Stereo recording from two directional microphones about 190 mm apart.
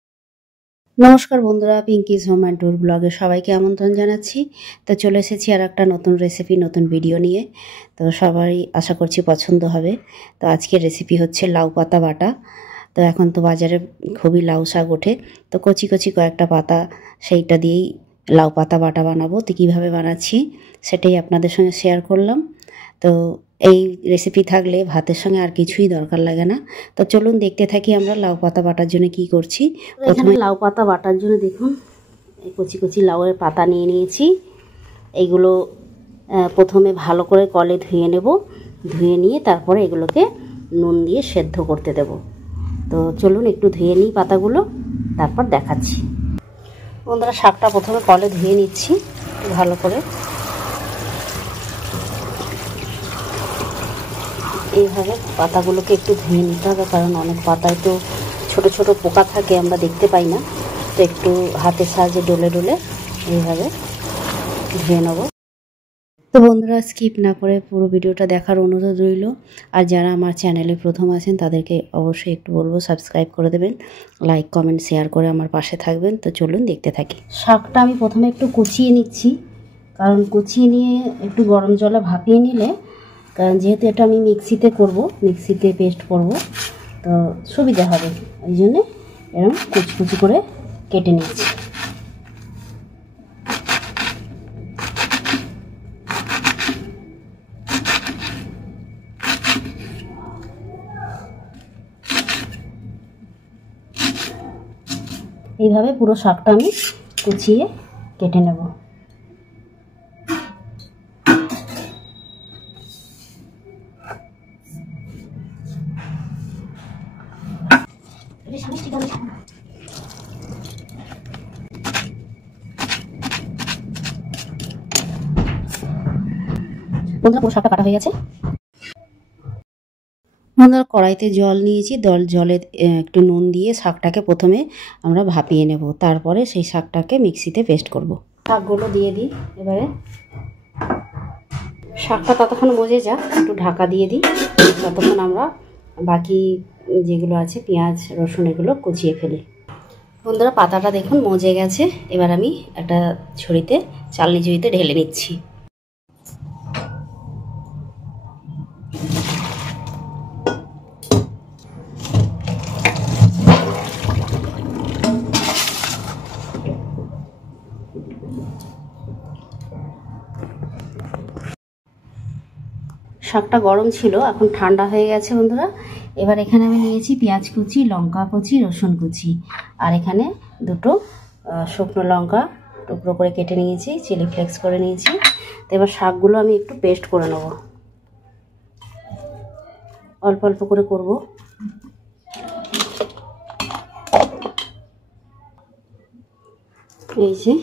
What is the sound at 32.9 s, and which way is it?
A woman's voice, 5° right (ahead or behind).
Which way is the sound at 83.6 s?
5° left (ahead or behind).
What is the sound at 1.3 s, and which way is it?
A woman's voice, 45° right (ahead or behind).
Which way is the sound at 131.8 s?
40° right (ahead or behind).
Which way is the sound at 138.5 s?
15° right (ahead or behind).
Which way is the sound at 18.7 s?
45° right (ahead or behind).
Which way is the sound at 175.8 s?
5° right (ahead or behind).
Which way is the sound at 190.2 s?
10° right (ahead or behind).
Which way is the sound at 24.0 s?
50° right (ahead or behind).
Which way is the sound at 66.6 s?
50° right (ahead or behind).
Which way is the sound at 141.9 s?
5° right (ahead or behind).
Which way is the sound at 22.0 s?
45° right (ahead or behind).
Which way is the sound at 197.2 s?
35° right (ahead or behind).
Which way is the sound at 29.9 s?
Centre (ahead or behind).